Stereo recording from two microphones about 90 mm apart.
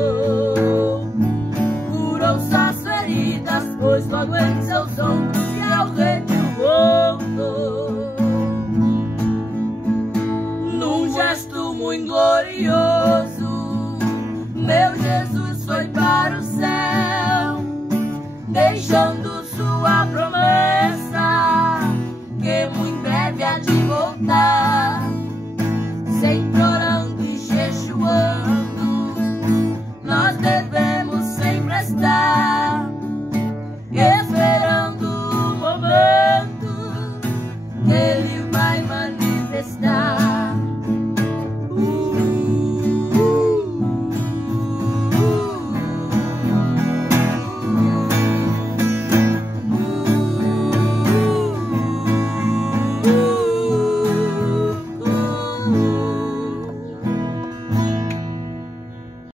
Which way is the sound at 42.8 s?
20° left (ahead or behind).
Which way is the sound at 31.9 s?
5° right (ahead or behind).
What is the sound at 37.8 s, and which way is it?
Music, 40° left (ahead or behind).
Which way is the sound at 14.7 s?
30° left (ahead or behind).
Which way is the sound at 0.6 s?
20° right (ahead or behind).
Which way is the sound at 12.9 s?
25° left (ahead or behind).